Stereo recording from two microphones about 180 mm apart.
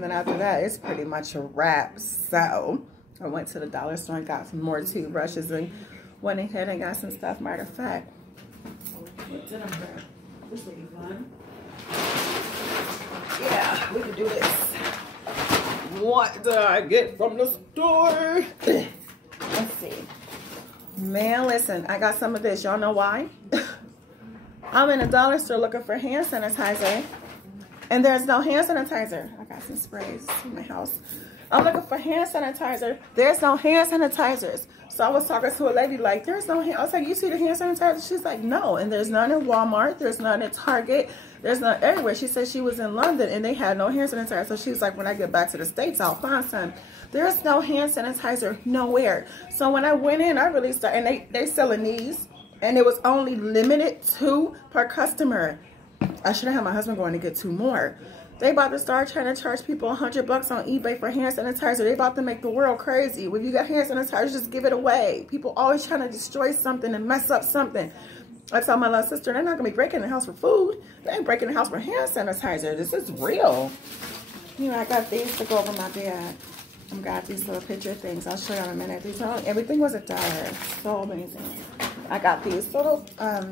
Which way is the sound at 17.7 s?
50° right (ahead or behind).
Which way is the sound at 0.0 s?
15° right (ahead or behind).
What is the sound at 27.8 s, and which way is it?
Speech, 20° right (ahead or behind).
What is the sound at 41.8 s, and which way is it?
A woman's voice, 15° right (ahead or behind).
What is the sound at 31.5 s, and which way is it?
Speech, 15° right (ahead or behind).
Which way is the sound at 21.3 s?
15° right (ahead or behind).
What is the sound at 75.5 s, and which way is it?
A woman's voice, 5° right (ahead or behind).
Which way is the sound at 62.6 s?
15° right (ahead or behind).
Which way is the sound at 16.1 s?
25° right (ahead or behind).